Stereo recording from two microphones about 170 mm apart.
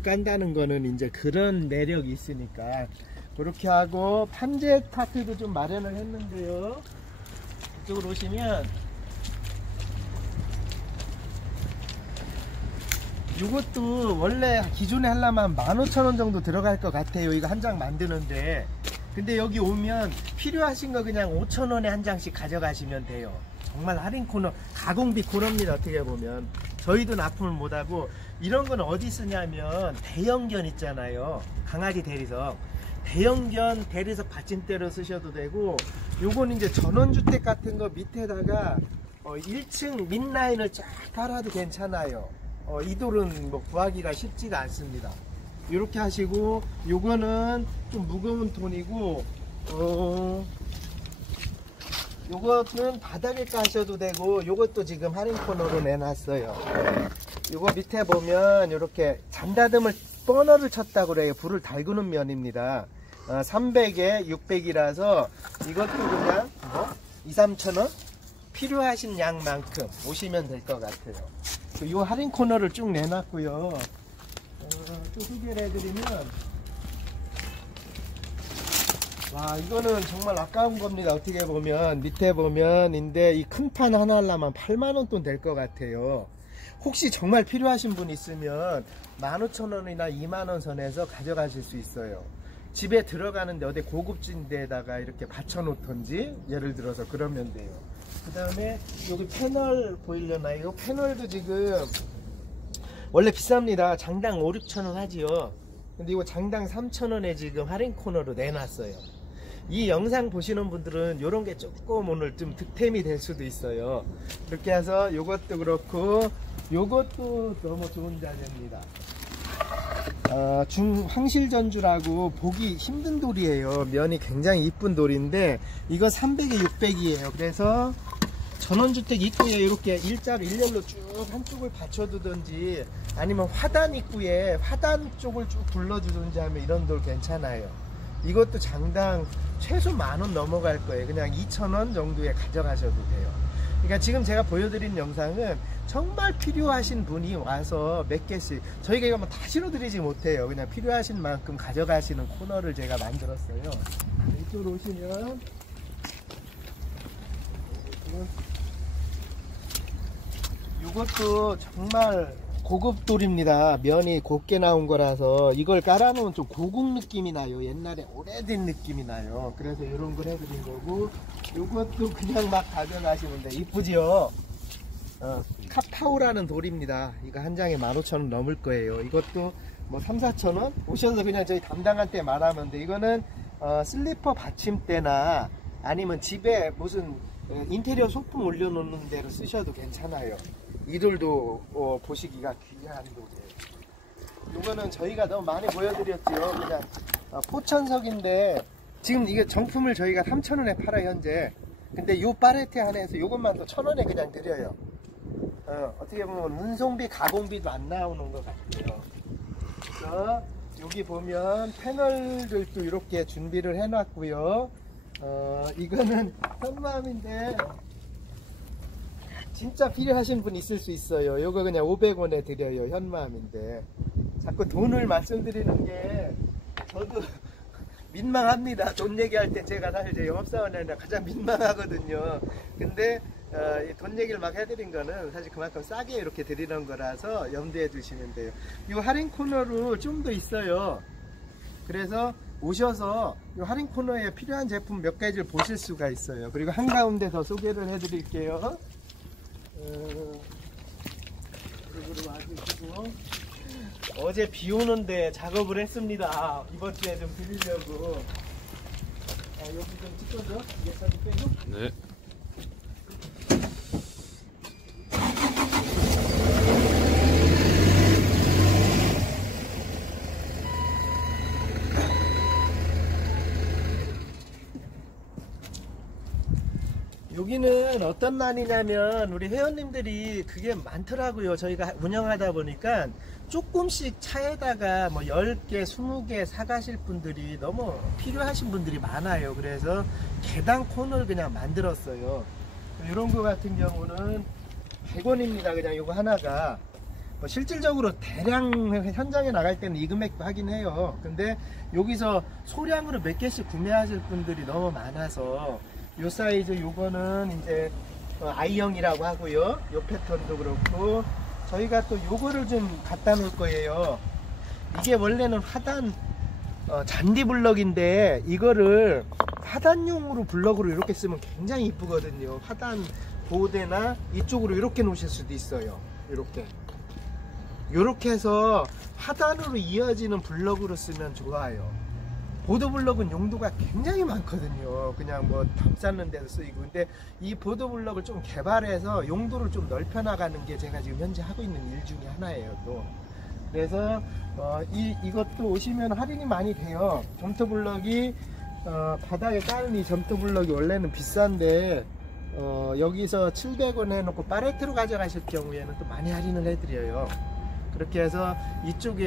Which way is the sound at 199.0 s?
55° left (ahead or behind).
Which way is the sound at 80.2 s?
15° left (ahead or behind).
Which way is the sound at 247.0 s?
15° right (ahead or behind).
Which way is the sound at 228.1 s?
15° left (ahead or behind).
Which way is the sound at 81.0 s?
35° left (ahead or behind).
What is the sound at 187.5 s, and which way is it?
Speech, 40° left (ahead or behind).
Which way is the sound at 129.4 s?
40° left (ahead or behind).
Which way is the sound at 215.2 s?
60° left (ahead or behind).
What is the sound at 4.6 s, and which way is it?
Speech, 10° right (ahead or behind).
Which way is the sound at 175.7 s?
65° left (ahead or behind).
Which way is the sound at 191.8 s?
40° left (ahead or behind).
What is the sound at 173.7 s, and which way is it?
Speech, 35° left (ahead or behind).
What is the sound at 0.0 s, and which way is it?
Speech, 50° left (ahead or behind).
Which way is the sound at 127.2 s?
15° left (ahead or behind).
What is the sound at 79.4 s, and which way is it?
Speech, 10° right (ahead or behind).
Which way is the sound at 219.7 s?
25° left (ahead or behind).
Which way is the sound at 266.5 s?
50° right (ahead or behind).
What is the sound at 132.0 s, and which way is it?
Speech, 35° left (ahead or behind).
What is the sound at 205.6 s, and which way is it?
Speech, 15° left (ahead or behind).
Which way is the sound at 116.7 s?
35° left (ahead or behind).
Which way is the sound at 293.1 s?
Centre (ahead or behind).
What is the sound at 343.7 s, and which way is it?
Speech, 5° right (ahead or behind).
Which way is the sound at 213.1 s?
25° left (ahead or behind).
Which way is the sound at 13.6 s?
10° right (ahead or behind).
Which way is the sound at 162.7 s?
30° left (ahead or behind).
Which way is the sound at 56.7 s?
15° right (ahead or behind).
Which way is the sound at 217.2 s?
15° left (ahead or behind).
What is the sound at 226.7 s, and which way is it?
Speech, 5° right (ahead or behind).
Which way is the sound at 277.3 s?
30° right (ahead or behind).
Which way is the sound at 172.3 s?
10° left (ahead or behind).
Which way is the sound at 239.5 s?
5° left (ahead or behind).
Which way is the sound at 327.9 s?
Centre (ahead or behind).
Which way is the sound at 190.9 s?
60° left (ahead or behind).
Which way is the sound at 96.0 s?
10° left (ahead or behind).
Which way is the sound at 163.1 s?
45° left (ahead or behind).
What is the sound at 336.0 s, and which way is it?
Speech, centre (ahead or behind).